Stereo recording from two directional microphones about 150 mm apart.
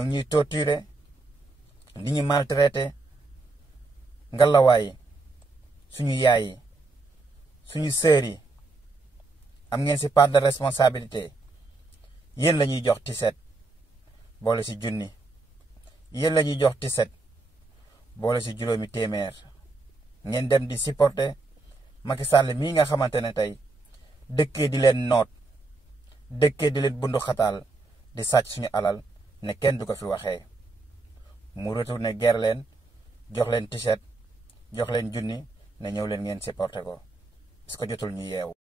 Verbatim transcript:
ñuy torturer li ñu maltraité ngalawaay suñu yaay yi suñu sœur yi am ngeen ci part de responsabilité yéen la ñuy jox tiset boole ci junni yéen la ñuy jox tiset boole ci juróomi téeméer ngeen dem di supporter Macky Sall mii nga xamante ne tey dëkkee di leen noot dëkkee di leen bundu xataal di sàcc suñu alal ne kenn du ko fi waxee mu retourné guerre leen jox leen t-shirt jox leen junni ne ñëw leen ngeen supporter ko parce que jotul ñu yeewu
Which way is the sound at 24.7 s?
30° left (ahead or behind).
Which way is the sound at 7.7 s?
30° left (ahead or behind).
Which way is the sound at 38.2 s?
30° left (ahead or behind).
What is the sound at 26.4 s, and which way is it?
A man's voice, 30° left (ahead or behind).